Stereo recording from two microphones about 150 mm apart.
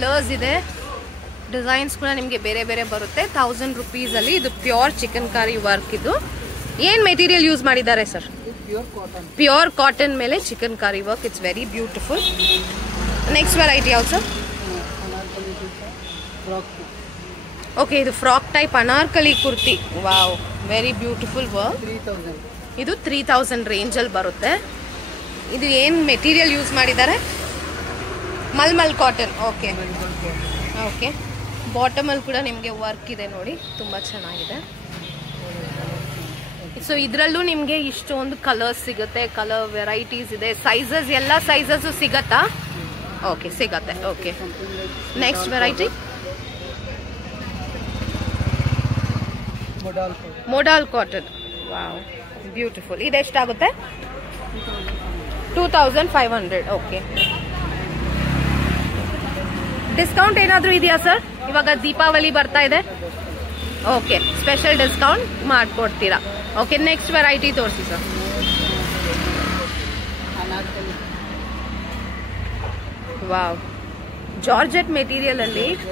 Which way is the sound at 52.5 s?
10° right (ahead or behind).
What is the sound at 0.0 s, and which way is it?
Speech, 5° right (ahead or behind).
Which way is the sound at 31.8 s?
Centre (ahead or behind).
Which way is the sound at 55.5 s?
10° right (ahead or behind).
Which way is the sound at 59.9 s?
15° right (ahead or behind).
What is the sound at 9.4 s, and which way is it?
Speech, 5° right (ahead or behind).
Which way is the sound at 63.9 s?
10° right (ahead or behind).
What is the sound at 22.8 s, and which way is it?
A woman's voice, 5° right (ahead or behind).